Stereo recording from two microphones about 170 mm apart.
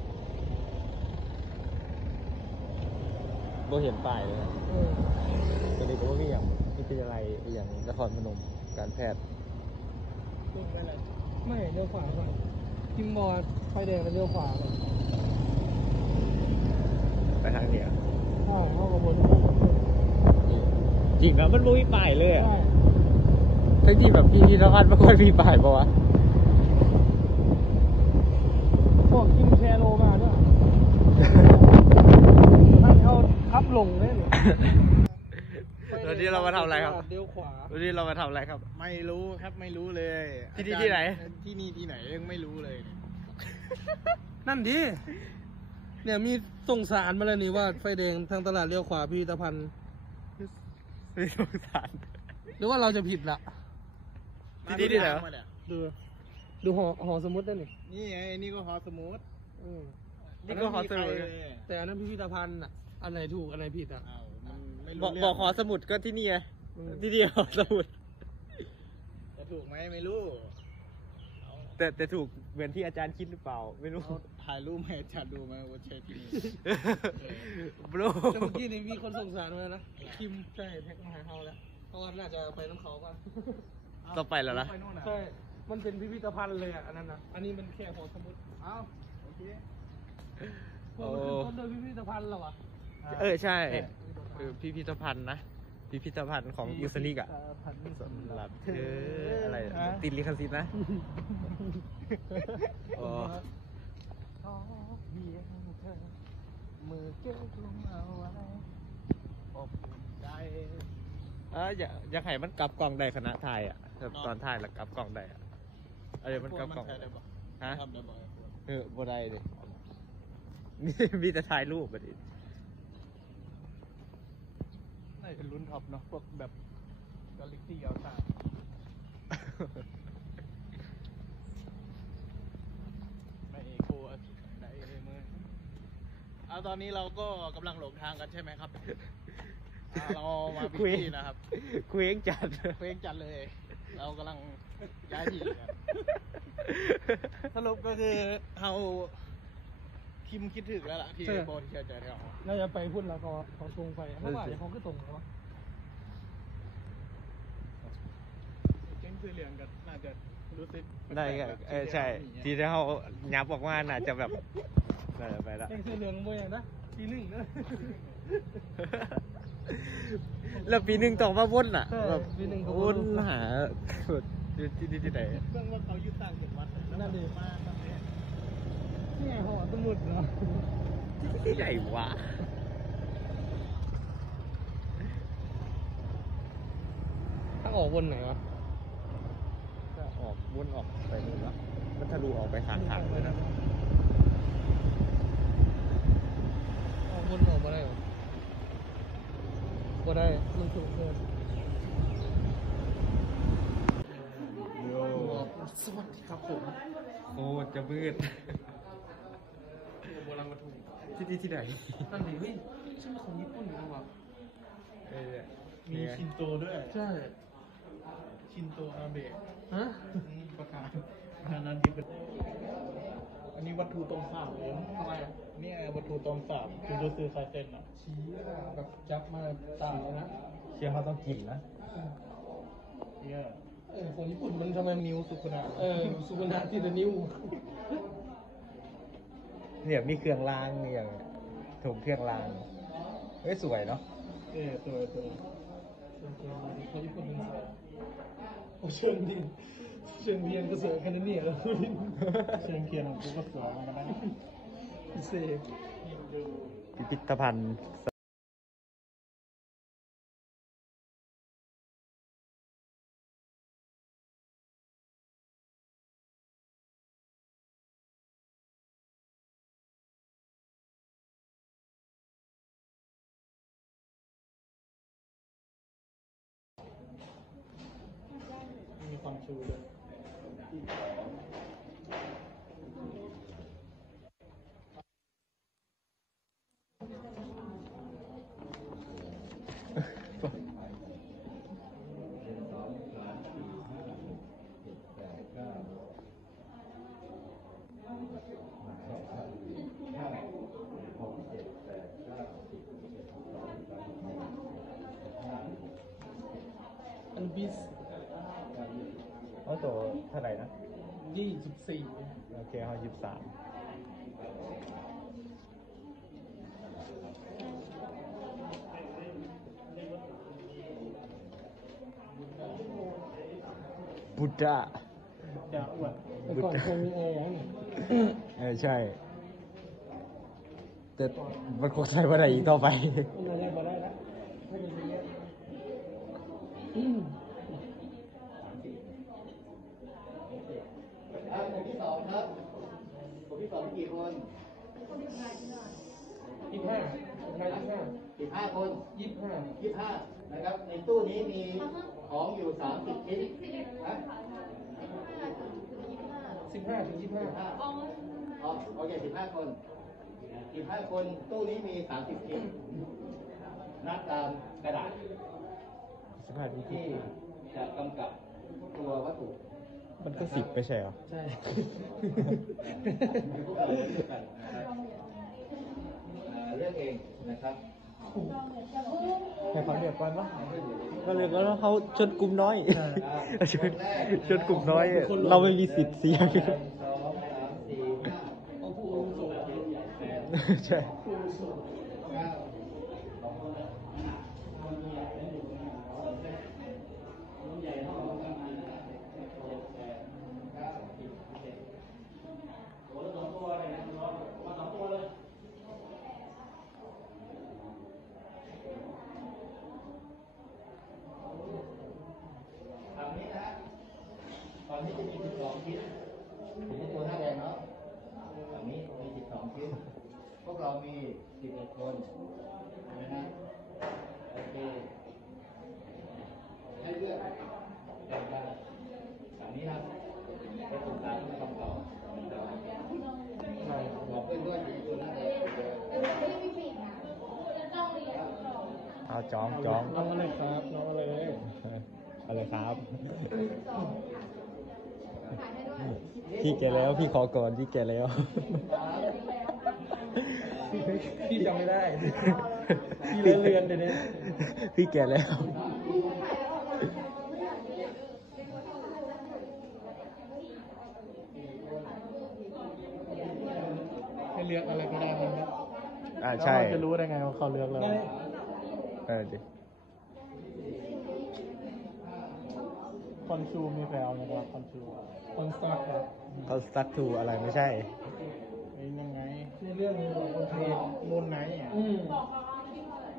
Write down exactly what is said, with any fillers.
บ่เห็นป้ายเลยนะตอนนี้ก็ว่ามีอย่างวิทยาลัยอย่างนครพนมการแพทย์ไม่เลี้ยวขวาก่อนพิมพ์บอร์ดไฟแดงแล้วเลี้ยวขวาก่อนไปทางเหนือใช่เข้ากับบนจริงนะมันไม่มีป้ายเลยอ่ะถ้าที่แบบพี่ที่ทวัดไม่ค่อยมีป้ายป่าวะพวกกิมแชโลมาด้วยมันเอาขับลงเลยวันนี้เรามาทำอะไรครับเลี้ยวขวาวันนี้เรามาทำอะไรครับไม่รู้ครับไม่รู้เลยที่นี่ที่ไหนที่นี่ที่ไหนยังไม่รู้เลยนั่นดิเนี่ยมีส่งสารมาเลยนี่ว่าไฟแดงทางตลาดเลี้ยวขวาพิพิธภัณฑ์มีส่งสารหรือว่าเราจะผิดละที่นี่ที่ไหนดูดูหอหอสมุดได้นี่นี่ไงนี่ก็หอสมุดนี่ก็หอสมุดแต่อันนั้นพิพิธภัณฑ์อ่ะอันไหนถูกอันไหนผิดอ่ะบอกบอกหอสมุดก็ที่นี่ไงที่นี่หอสมุดจะถูกไหมไม่รู้แต่แต่ถูกเหมือนที่อาจารย์คิดหรือเปล่าไม่รู้ถ่ายรูปให้อาจารย์ดูไหมว่าใช่ที่นี่บลูแต่เมื่อกี้นี่มีคนส่งสารมานะคิมใช่แท็กมาหาเขาแล้วเพราะว่าน่าจะไปน้ำเขากันต้องไปแล้วนะใช่มันเป็นพิพิธภัณฑ์เลยอ่ะอันนั้นนะอันนี้มันแค่หอสมุดเอ้าโอเคพวกมันเป็นคนโดยพิพิธภัณฑ์เหรอวะเออใช่คือพิพิธภัณฑ์นะพิพิธภัณฑ์ของยูสลิกอ่ะสำหรับเธออะไรติดลิขสิทธิ์นะอ๋อเบียงเธอมือเกี่ยวลงเอาไว้อบอุ่นใจเอออย่าอย่าให้มันกลับกล่องได้คณะถ่ายอ่ะตอนถ่ายแล้วกลับกล่องได้อ่ะอะไรมันกลับกล่องฮะเออบ่ได้เลยนี่มีแต่ถ่ายรูปแบบนี้น่าจะลุ้นท็อปเนาะพวกแบบกาแล็กซี่เอาตาไม่เอโคไหนเมื่อเอาตอนนี้เราก็กำลังหลงทางกันใช่ไหมครับเรามาพิธีนะครับเคว้งจัดเคว้งจัดเลยเรากำลังย้ายที่กันสรุปก็คือเราคิมคิดถึงแล้วล่ะที่โบนเชียร์ใจเราเราจะไปพูดแล้วก็เขาตรงไปเพราะว่าเขาก็ตรงแล้วเจ้งซื้อเหรียญกันน่าจะรู้สึกได้ไงเออใช่ที่เขายับออกมาน่าจะแบบน่าจะไปละเจ้งซื้อเหรียญบ่อยนะปีหนึ่งนะแล้วปีหนึ่งต่อมาวนอ่ะแบบวนหาที่ที่ที่ไหนเรื่องว่าเขายึดตั้งเก็บวัดนั่นเองมานี่ไงหอสมุดเหรอที่ใหญ่วะถ้าออกวนไหนวะถ้าออกวนออกไปนู่นวะมันทะลุออกไปข้างๆเลยนะออกวนออกมาได้หรอก็ได้มันสูงเกินสวัสดีครับผมโอ้จะมืดโบราณวัตถุที่นี่ที่ไหนนั่นดิเฮ้ยใช่ไหมของญี่ปุ่นหรือเปล่าเออมีชินโตด้วยใช่ชินโตอาเบะฮะประกาศงานนั้นดีเป็นอันนี้วัตถุตรงสามเลยทำไมนี่วัตถุตรงสามคือโดซื้อไซเซนอ่ะชี้แบบจับมาตามนะเชื่อเขาต้องกินนะเนี่ยเออคนญี่ปุ่นมันทำไมนิ้วสุกุนาเออสุกุนาที่เป็นนิ้วเนี่ยมีเครื่องรางอย่างถุงเครื่องรางเฮ้ยสวยเนาะเออสวยสวยคนญี่ปุ่นมันสวยโอ้เชิงดินเชิงเทียนก็สวยแค่นั้นเนี่ยเชิงเทียนของกูก็สวยเหมือนกันนะพิเศษพิพิธภัณฑ์ มีความชูเลยอันบิสเอาตัวเท่าไหร่นะยี่สิบสี่โอเคเอายี่สิบสามบุตรอะจะอวดแต่ก่อนเคยมีแอร์เออใช่แต่มันคงใช้ว่าอะไรอีกต่อไปไม่ได้ไม่ได้แล้วไม่ได้เยอะคนที่สองครับคนที่สองกี่คนยี่สิบห้าใครยี่สิบห้ายี่สิบห้าคนยี่สิบห้ายี่สิบห้านะครับในตู้นี้มีของอยู่สามสิบชิ้นนะสิบห้าถึงยี่สิบห้าอ๋อโอเคสิบห้าคนสิบห้าคนตู้นี้มีสามสิบชิ้นนับตามกระดาษสิบห้าที่จะกำกับตัววัตถุมันก็สิบไม่ใช่เหรอใช่เลือกเองนะครับแต่ขอเดือดก่อนวะก็เลยก็เขาชนกลุ่มน้อยชนกลุ่มน้อยเราไม่มีสิทธิ์เสียงใช่ตอนนี้จะมีสิบสองชิ้นเป็นตัวหน้าแดงเนาะตอนนี้มีสิบสองชิ้นพวกเรามีสิบเอ็ดคนนะฮะโอเคให้เลือกแบ่งกันแบบนี้ครับไปศึกษาคำตอบบอกเพื่อนด้วยตัวหน้าแดงเอาจ้องจ้องน้องอะไรครับน้องอะไรอะไรครับพี่แกแล้วพี่ขอก่อนพี่แกแล้วพี่จำไม่ได้พี่เลื่อนเลื่อนเดี๋ยวนี้พี่แกแล้วให้เลือกอะไรก็ได้มั้งครับอ่าใช่จะรู้ได้ไงว่าเขาเลือกแล้วเออดิคอนซูมมีแฟลนะครับคอนซูมคอนสตรักครับคอนสตรักทูอะไรไม่ใช่เป็นยังไงเรื่องคนไทยมูลไหนอ่ะ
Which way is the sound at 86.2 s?
15° left (ahead or behind).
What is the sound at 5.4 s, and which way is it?
Speech, 55° right (ahead or behind).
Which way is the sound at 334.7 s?
35° right (ahead or behind).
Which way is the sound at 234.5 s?
35° right (ahead or behind).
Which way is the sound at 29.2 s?
30° right (ahead or behind).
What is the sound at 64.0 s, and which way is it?
Speech, 30° right (ahead or behind).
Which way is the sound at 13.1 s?
35° right (ahead or behind).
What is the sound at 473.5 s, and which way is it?
Speech, 15° right (ahead or behind).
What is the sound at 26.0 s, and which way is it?
Wind noise, 35° right (ahead or behind).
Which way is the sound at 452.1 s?
15° left (ahead or behind).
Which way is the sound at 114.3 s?
15° right (ahead or behind).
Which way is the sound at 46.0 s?
25° right (ahead or behind).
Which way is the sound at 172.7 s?
30° right (ahead or behind).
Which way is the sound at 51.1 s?
10° left (ahead or behind).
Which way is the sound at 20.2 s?
35° right (ahead or behind).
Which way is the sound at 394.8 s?
35° right (ahead or behind).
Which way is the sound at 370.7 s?
30° left (ahead or behind).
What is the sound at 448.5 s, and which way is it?
A man's voice, 35° right (ahead or behind).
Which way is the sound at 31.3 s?
55° right (ahead or behind).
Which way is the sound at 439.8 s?
35° right (ahead or behind).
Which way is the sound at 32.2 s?
35° right (ahead or behind).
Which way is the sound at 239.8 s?
10° left (ahead or behind).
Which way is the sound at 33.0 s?
40° right (ahead or behind).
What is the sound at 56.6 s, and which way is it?
A man's voice, 50° right (ahead or behind).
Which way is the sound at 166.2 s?
30° right (ahead or behind).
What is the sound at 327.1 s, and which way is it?
Speech, 35° right (ahead or behind).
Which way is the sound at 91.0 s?
10° right (ahead or behind).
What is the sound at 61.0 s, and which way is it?
A man's voice, 60° right (ahead or behind).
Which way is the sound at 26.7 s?
60° right (ahead or behind).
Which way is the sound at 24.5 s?
30° left (ahead or behind).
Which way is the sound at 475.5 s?
40° right (ahead or behind).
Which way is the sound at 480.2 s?
35° right (ahead or behind).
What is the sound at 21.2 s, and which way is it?
Speech, 35° left (ahead or behind).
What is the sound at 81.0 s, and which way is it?
Speech, 10° left (ahead or behind).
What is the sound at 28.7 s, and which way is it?
Vehicle, 35° right (ahead or behind).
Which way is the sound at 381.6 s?
35° left (ahead or behind).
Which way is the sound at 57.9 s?
70° right (ahead or behind).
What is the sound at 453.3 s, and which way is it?
A man's voice, 45° right (ahead or behind).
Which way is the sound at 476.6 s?
10° left (ahead or behind).